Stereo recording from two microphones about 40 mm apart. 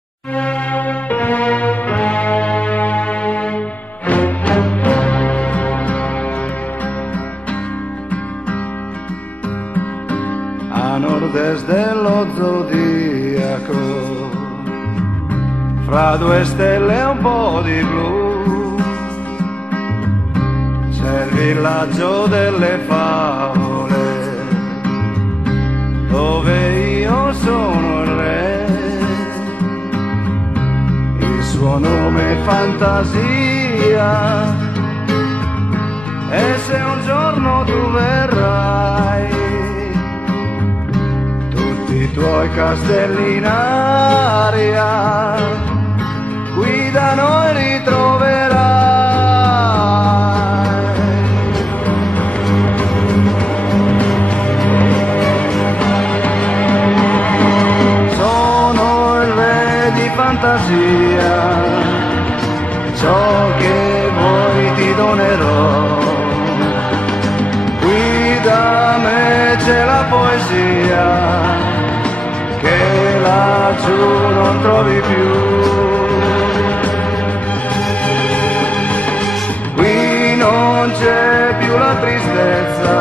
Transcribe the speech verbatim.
Nord-est dello zodiaco, fra due stelle e un po' di blu, c'è il villaggio delle favole, dove io sono il re. Il suo nome è fantasia, e se un giorno tu verrai, i tuoi castelli in aria, qui da noi ritroverai. Sono il re di fantasia, ciò che vuoi ti donerò. Qui da me c'è la poesia, che laggiù non trovi più. Qui non c'è più la tristezza,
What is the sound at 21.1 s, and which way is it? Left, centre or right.
Music, left.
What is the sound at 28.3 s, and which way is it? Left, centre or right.
Music, centre.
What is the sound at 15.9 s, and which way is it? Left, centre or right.
Music, left.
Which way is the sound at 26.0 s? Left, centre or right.
Left.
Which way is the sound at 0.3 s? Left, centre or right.
Left.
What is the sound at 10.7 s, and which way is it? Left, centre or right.
Music, left.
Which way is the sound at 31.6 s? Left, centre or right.
Left.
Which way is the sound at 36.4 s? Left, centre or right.
Left.